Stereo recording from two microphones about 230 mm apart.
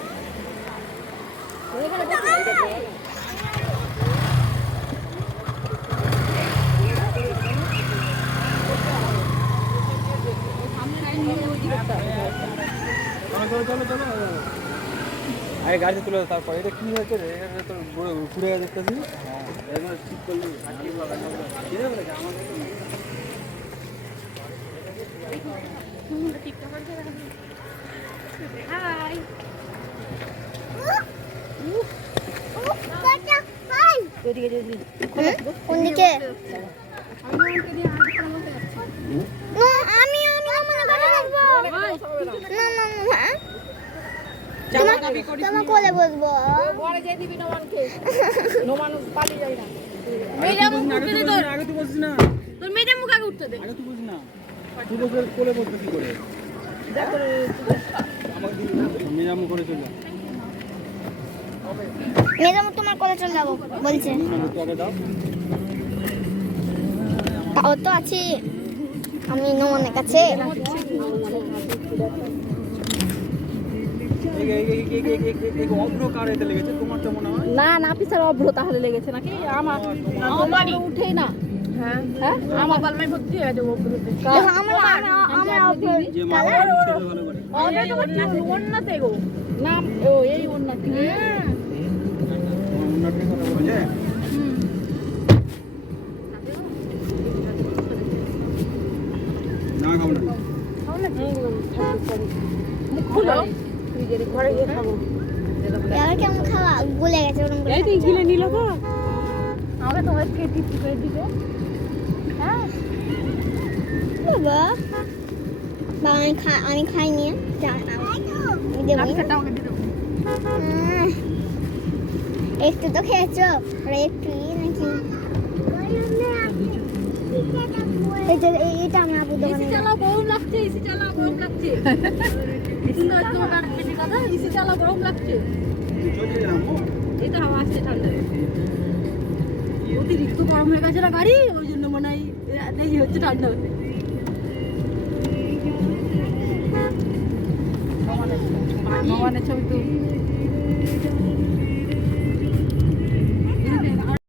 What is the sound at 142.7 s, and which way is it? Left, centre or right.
Speech, right.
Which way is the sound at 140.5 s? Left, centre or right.
Right.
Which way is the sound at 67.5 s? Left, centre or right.
Right.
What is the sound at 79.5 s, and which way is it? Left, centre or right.
Speech, centre.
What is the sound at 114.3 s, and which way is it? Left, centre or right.
A child's voice, right.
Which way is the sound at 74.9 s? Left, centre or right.
Centre.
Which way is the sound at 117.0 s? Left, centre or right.
Right.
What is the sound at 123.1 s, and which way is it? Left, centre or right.
Speech, right.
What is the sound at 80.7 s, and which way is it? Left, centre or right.
Speech, centre.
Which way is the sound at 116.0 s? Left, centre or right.
Right.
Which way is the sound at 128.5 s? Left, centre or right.
Right.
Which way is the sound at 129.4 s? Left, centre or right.
Right.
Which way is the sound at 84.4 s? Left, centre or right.
Right.